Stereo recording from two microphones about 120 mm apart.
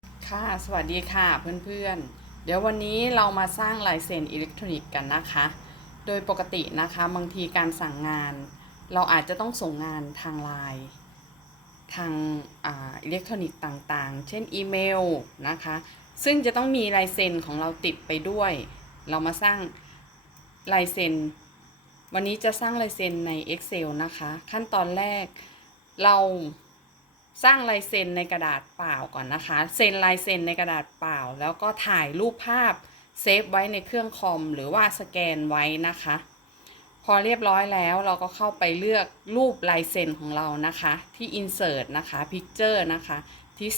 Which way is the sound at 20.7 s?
50° left (ahead or behind).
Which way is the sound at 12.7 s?
35° left (ahead or behind).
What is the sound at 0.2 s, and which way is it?
A woman's voice, 45° left (ahead or behind).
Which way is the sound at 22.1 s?
55° left (ahead or behind).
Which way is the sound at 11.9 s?
45° left (ahead or behind).